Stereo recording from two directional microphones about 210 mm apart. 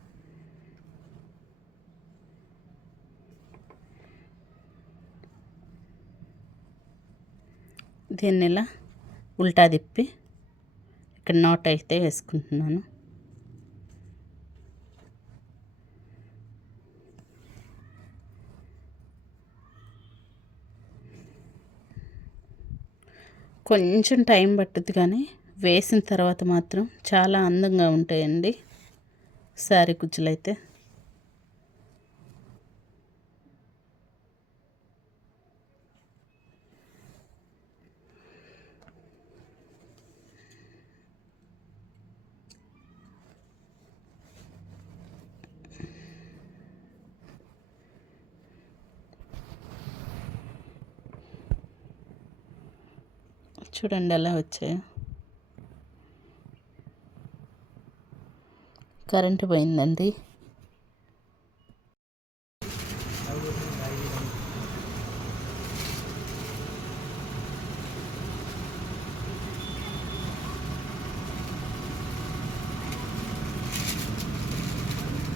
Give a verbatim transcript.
దీన్ని ఇలా ఉల్టా తిప్పి ఇక్కడ నాట్ అయితే వేసుకుంటున్నాను. కొంచెం టైం పట్టుద్ది కానీ వేసిన తర్వాత మాత్రం చాలా అందంగా ఉంటాయండి శారీ కుచ్చులు అయితే. చూడండి ఎలా వచ్చాయో. కరెంటు పోయిందండి.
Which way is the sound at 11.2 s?
35° left (ahead or behind).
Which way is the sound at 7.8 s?
35° left (ahead or behind).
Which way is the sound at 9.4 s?
30° left (ahead or behind).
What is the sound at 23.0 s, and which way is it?
A woman's voice, 35° left (ahead or behind).